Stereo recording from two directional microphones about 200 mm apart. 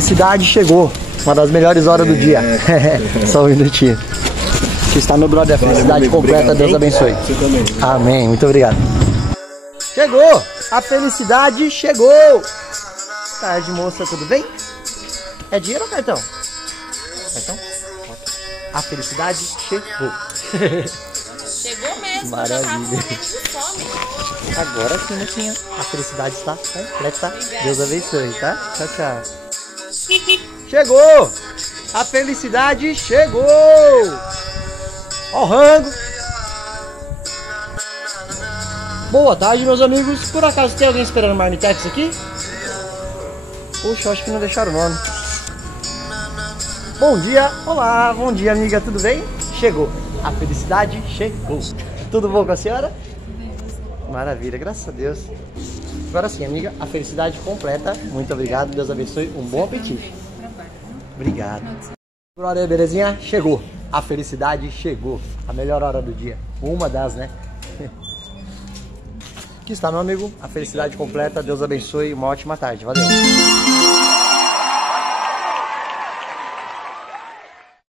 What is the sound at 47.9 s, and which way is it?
A man's voice, 5° right (ahead or behind).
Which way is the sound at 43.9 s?
25° right (ahead or behind).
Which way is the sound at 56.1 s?
15° right (ahead or behind).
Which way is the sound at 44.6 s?
Centre (ahead or behind).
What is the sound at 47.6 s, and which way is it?
Music, 20° right (ahead or behind).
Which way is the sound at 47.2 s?
15° right (ahead or behind).